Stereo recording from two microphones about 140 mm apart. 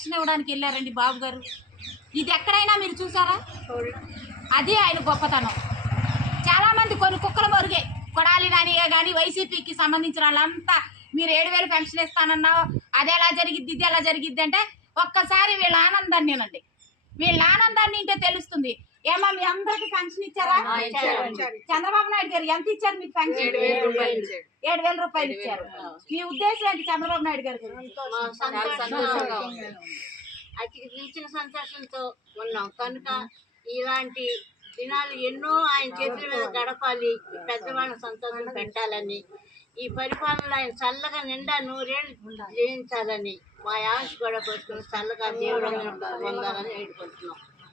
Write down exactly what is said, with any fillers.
ఇవ్వడానికి వెళ్ళారండి బాబు గారు. ఇది ఎక్కడైనా మీరు చూసారా? అది ఆయన గొప్పతనం. చాలామంది కొన్ని కుక్కల మరుగే కొడాలి కానీ కానీ వైసీపీకి సంబంధించిన వాళ్ళంతా మీరు ఏడు వేలు పెన్షన్ ఇస్తానన్నావు, అది ఎలా జరిగిద్ది ఇది ఎలా జరిగిద్ది అంటే ఒక్కసారి వీళ్ళ ఆనందాన్ని వినండి. వీళ్ళ ఆనందాన్ని ఇంటే తెలుస్తుంది. ఏమా మీ అందరికి పెన్షన్ ఇచ్చారా? చంద్రబాబు నాయుడు గారు ఎంత ఇచ్చారు మీకు పెన్షన్? ఏడు వేల రూపాయలు ఇచ్చారు. మీ ఉద్దేశం ఏంటి చంద్రబాబు నాయుడు గారు? అతికించిన సంతోషంతో ఉన్నాం కనుక ఇలాంటి దినాలు ఎన్నో ఆయన చేతుల మీద గడపాలి, పెద్దవాళ్ళ సంతోషం పెట్టాలని, ఈ పరిపాలన ఆయన చల్లగా నిండా నూరేళ్ళు జయించాలని మా ఆశ కూడా కోరుకుని చల్లగా దేవుడు పొందాలని వేడుకుంటున్నాం.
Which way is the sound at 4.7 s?
25° right (ahead or behind).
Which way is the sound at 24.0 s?
5° left (ahead or behind).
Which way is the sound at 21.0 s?
5° left (ahead or behind).